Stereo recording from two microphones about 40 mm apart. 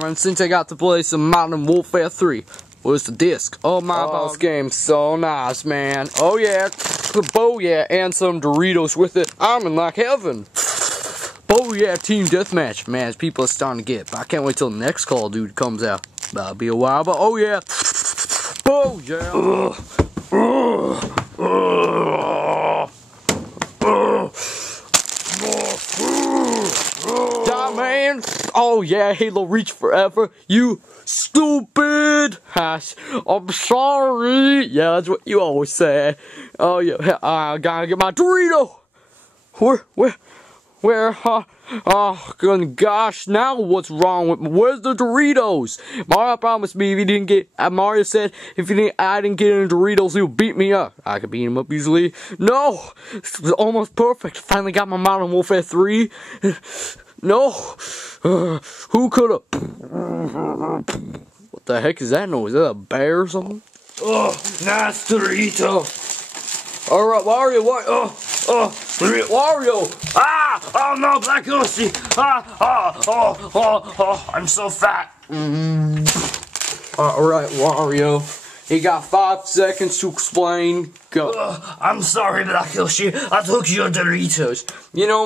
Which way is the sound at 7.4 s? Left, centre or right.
Centre.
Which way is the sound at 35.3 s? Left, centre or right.
Centre.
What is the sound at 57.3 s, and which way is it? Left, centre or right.
Speech, right.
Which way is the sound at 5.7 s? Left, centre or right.
Right.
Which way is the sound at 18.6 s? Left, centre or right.
Right.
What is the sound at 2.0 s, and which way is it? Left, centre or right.
Speech, centre.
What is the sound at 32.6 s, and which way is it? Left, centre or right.
Speech, right.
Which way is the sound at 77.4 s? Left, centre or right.
Centre.